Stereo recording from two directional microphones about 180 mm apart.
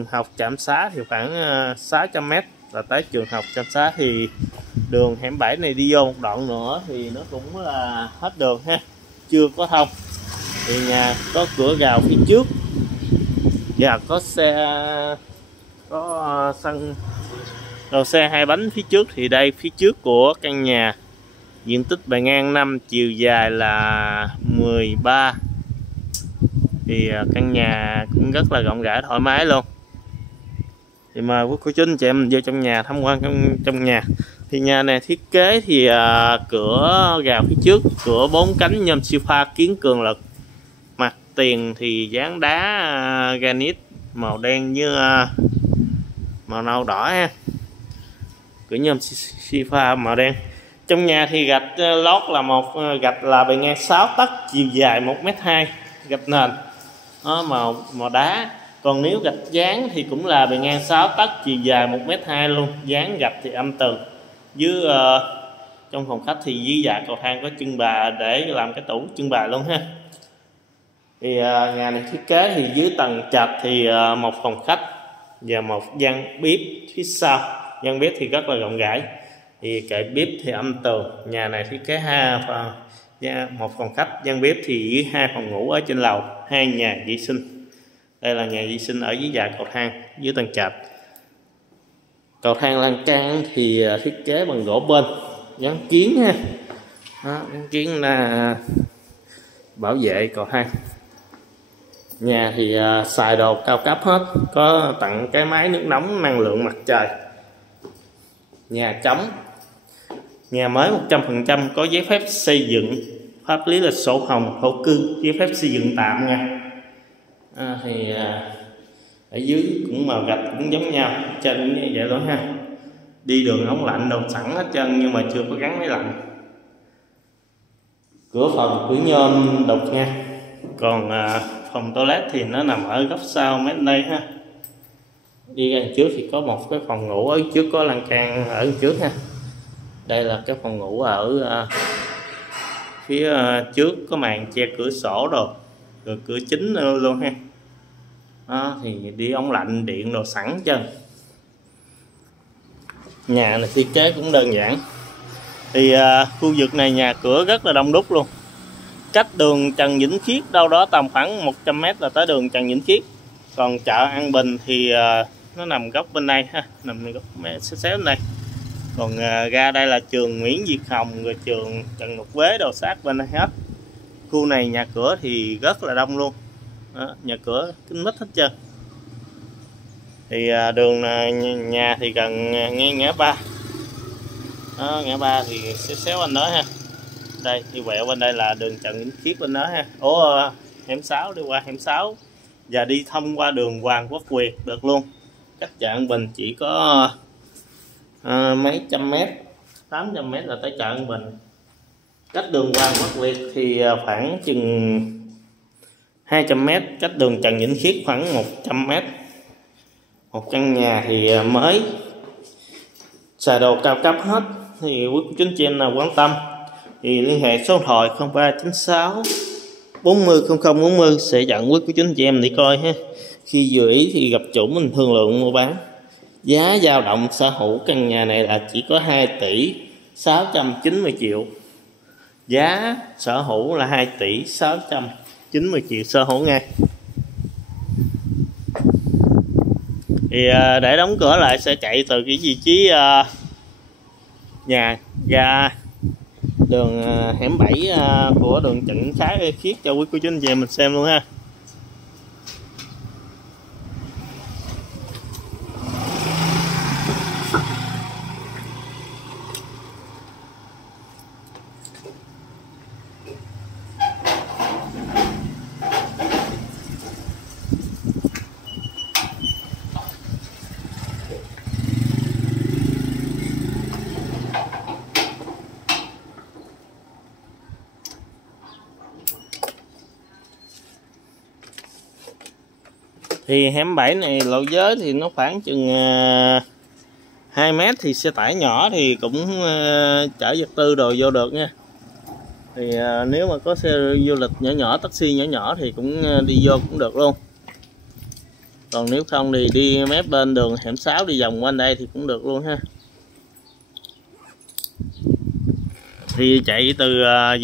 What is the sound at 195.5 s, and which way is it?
Speech, 30° right (ahead or behind).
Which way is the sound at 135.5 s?
30° right (ahead or behind).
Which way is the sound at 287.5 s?
15° left (ahead or behind).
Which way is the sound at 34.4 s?
5° left (ahead or behind).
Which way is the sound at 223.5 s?
20° right (ahead or behind).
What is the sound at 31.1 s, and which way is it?
Speech, 15° right (ahead or behind).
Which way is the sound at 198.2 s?
20° right (ahead or behind).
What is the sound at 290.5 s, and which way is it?
Speech, 20° left (ahead or behind).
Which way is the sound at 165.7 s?
5° right (ahead or behind).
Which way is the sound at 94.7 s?
30° right (ahead or behind).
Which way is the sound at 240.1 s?
5° right (ahead or behind).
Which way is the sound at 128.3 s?
25° right (ahead or behind).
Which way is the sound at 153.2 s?
25° right (ahead or behind).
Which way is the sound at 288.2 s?
30° left (ahead or behind).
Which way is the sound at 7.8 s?
20° right (ahead or behind).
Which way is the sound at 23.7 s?
5° right (ahead or behind).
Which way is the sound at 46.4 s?
Centre (ahead or behind).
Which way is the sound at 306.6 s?
5° right (ahead or behind).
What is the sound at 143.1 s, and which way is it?
Speech, 10° right (ahead or behind).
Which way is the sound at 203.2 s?
20° right (ahead or behind).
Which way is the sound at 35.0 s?
15° right (ahead or behind).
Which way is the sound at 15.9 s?
Centre (ahead or behind).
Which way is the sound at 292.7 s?
20° left (ahead or behind).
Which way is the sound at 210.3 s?
15° right (ahead or behind).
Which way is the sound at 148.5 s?
20° right (ahead or behind).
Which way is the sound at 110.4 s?
10° right (ahead or behind).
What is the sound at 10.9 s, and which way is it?
Speech, 20° right (ahead or behind).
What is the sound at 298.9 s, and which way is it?
Speech, 25° left (ahead or behind).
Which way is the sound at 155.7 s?
15° right (ahead or behind).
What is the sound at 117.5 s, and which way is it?
Speech, 20° right (ahead or behind).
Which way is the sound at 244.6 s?
10° right (ahead or behind).